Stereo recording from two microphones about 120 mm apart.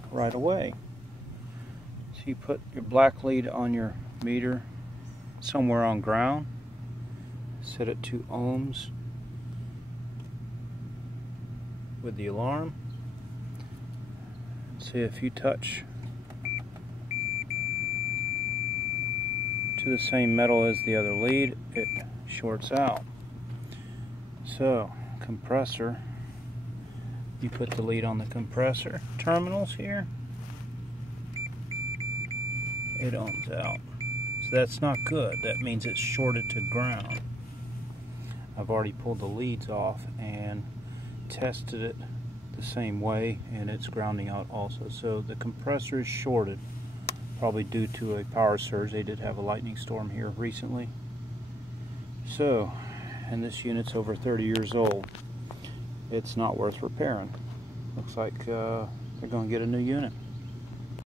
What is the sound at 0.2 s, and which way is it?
Speech, 35° right (ahead or behind).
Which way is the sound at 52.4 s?
25° right (ahead or behind).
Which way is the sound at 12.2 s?
Centre (ahead or behind).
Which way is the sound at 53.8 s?
40° right (ahead or behind).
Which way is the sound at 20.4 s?
25° right (ahead or behind).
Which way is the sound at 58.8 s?
30° right (ahead or behind).